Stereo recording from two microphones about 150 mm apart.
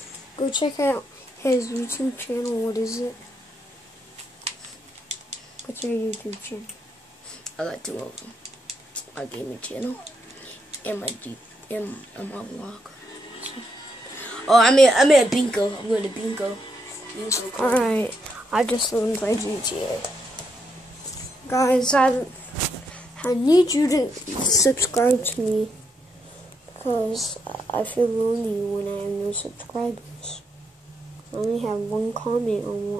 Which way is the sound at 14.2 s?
5° left (ahead or behind).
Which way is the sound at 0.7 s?
15° left (ahead or behind).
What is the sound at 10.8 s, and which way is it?
Speech, 10° left (ahead or behind).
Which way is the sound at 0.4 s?
30° left (ahead or behind).